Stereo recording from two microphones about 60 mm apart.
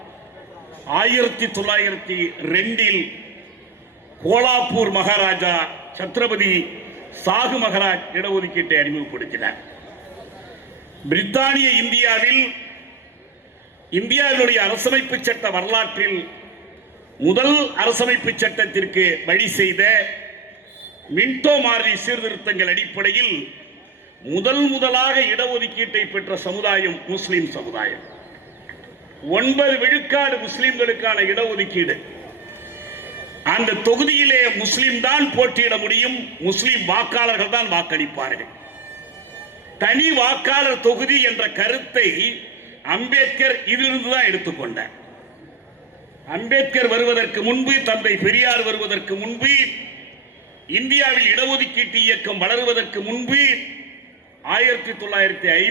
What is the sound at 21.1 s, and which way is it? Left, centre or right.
A man's voice, right.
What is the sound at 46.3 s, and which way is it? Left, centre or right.
A man's voice, right.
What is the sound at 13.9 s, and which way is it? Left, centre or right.
A man's voice, right.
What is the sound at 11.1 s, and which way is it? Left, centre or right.
A man's voice, right.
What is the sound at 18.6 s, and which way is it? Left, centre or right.
A man's voice, right.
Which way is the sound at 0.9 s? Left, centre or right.
Right.